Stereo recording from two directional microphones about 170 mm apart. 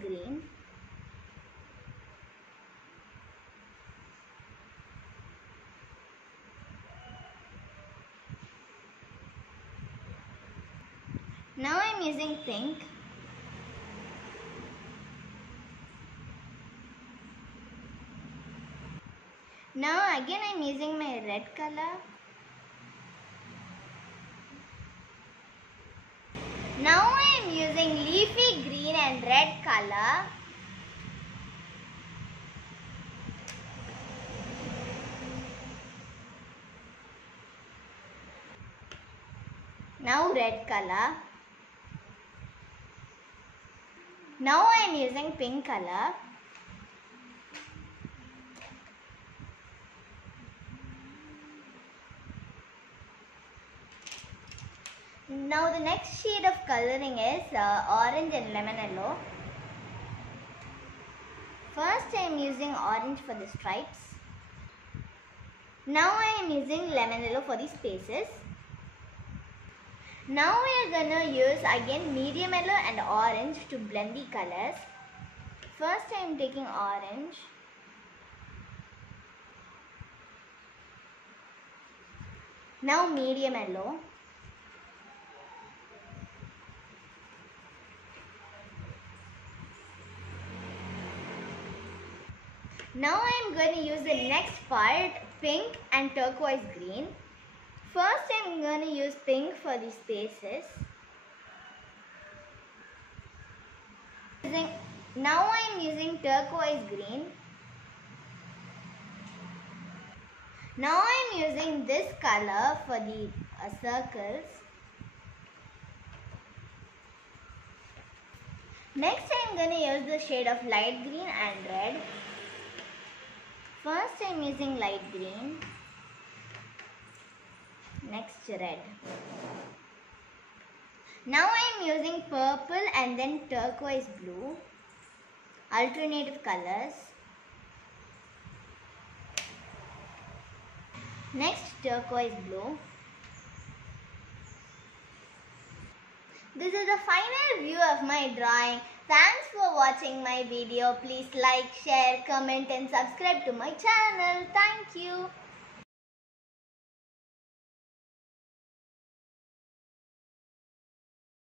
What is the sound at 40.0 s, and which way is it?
A woman's voice, 10° right (ahead or behind).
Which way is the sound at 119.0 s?
10° right (ahead or behind).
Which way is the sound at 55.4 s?
10° right (ahead or behind).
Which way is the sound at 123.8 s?
10° right (ahead or behind).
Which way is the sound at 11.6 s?
Centre (ahead or behind).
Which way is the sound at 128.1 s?
10° right (ahead or behind).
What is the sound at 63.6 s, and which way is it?
A woman's voice, 10° right (ahead or behind).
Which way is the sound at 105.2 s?
10° right (ahead or behind).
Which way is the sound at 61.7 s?
10° right (ahead or behind).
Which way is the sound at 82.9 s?
10° right (ahead or behind).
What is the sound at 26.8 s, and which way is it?
A child's voice, 10° right (ahead or behind).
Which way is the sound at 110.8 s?
5° right (ahead or behind).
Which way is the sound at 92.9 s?
5° right (ahead or behind).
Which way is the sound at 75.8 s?
10° right (ahead or behind).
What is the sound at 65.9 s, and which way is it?
A woman's voice, 10° right (ahead or behind).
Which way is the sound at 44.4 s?
10° right (ahead or behind).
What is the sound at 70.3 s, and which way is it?
A woman's voice, 10° right (ahead or behind).